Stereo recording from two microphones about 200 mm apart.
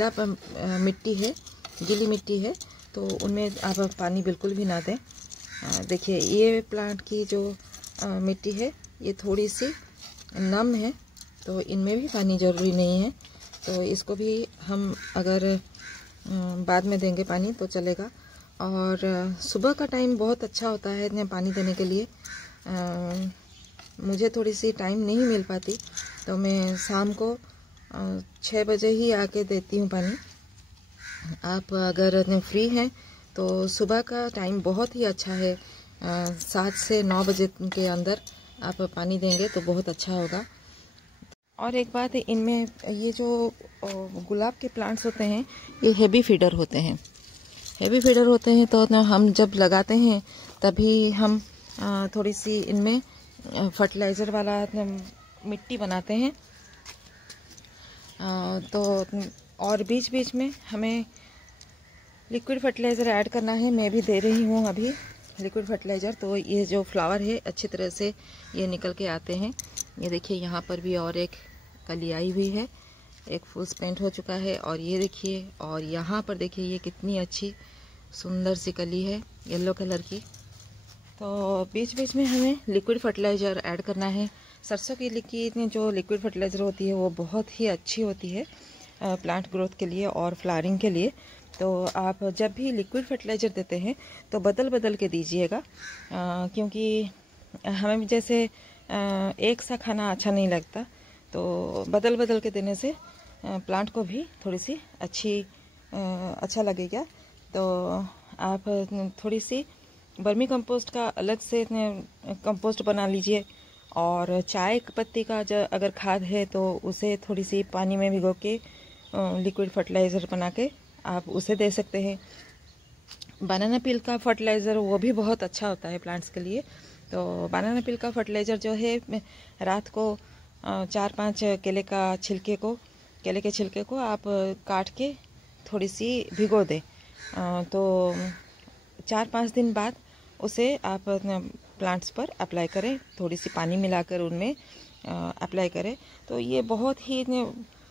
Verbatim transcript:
आप मिट्टी है, गीली मिट्टी है, तो उनमें आप पानी बिल्कुल भी ना दें। देखिए ये प्लांट की जो मिट्टी है ये थोड़ी सी नम है, तो इनमें भी पानी ज़रूरी नहीं है, तो इसको भी हम अगर बाद में देंगे पानी तो चलेगा। और सुबह का टाइम बहुत अच्छा होता है इन्हें पानी देने के लिए। आ, मुझे थोड़ी सी टाइम नहीं मिल पाती, तो मैं शाम को छः बजे ही आके देती हूँ पानी। आप अगर फ्री हैं तो सुबह का टाइम बहुत ही अच्छा है, सात से नौ बजे के अंदर आप पानी देंगे तो बहुत अच्छा होगा। और एक बात है, इनमें ये जो गुलाब के प्लांट्स होते हैं ये हेवी फीडर होते हैं, हेवी फीडर होते हैं तो हम जब लगाते हैं तभी हम थोड़ी सी इनमें फर्टिलाइज़र वाला मिट्टी बनाते हैं। तो और बीच बीच में हमें लिक्विड फर्टिलाइज़र ऐड करना है। मैं भी दे रही हूँ अभी लिक्विड फर्टिलाइज़र। तो ये जो फ्लावर है अच्छी तरह से ये निकल के आते हैं। ये देखिए यहाँ पर भी और एक कली आई हुई है, एक फुल स्पेंट हो चुका है। और ये देखिए, और यहाँ पर देखिए ये कितनी अच्छी सुंदर सी कली है येलो कलर की। तो बीच बीच में हमें लिक्विड फर्टिलाइज़र ऐड करना है। सरसों की लिक्विड जो लिक्विड फर्टिलाइज़र होती है वो बहुत ही अच्छी होती है प्लांट ग्रोथ के लिए और फ्लावरिंग के लिए। तो आप जब भी लिक्विड फर्टिलाइज़र देते हैं तो बदल बदल के दीजिएगा, क्योंकि हमें जैसे आ, एक सा खाना अच्छा नहीं लगता, तो बदल बदल के देने से प्लांट को भी थोड़ी सी अच्छी आ, अच्छा लगेगा। तो आप थोड़ी सी वर्मी कंपोस्ट का अलग से कंपोस्ट बना लीजिए, और चाय पत्ती का जो अगर खाद है तो उसे थोड़ी सी पानी में भिगो के लिक्विड फर्टिलाइज़र बना के आप उसे दे सकते हैं। बनाना पील का फर्टिलाइज़र वो भी बहुत अच्छा होता है प्लांट्स के लिए। तो बनाना पील का फर्टिलाइज़र जो है, रात को चार पांच केले का छिलके को केले के छिलके को आप काट के थोड़ी सी भिगो दें, तो चार पाँच दिन बाद उसे आप प्लांट्स पर अप्लाई करें, थोड़ी सी पानी मिलाकर उनमें अप्लाई करें। तो ये बहुत ही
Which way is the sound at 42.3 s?
15° left (ahead or behind).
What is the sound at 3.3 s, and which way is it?
Speech, 10° left (ahead or behind).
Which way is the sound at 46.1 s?
35° left (ahead or behind).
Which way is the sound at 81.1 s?
Centre (ahead or behind).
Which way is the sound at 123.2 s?
5° left (ahead or behind).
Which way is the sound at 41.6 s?
5° left (ahead or behind).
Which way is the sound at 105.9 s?
15° left (ahead or behind).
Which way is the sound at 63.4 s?
20° left (ahead or behind).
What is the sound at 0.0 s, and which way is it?
Speech, 20° left (ahead or behind).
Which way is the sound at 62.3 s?
5° left (ahead or behind).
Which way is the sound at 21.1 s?
15° left (ahead or behind).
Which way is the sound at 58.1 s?
25° left (ahead or behind).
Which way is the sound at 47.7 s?
25° left (ahead or behind).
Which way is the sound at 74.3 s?
Centre (ahead or behind).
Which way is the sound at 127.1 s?
Centre (ahead or behind).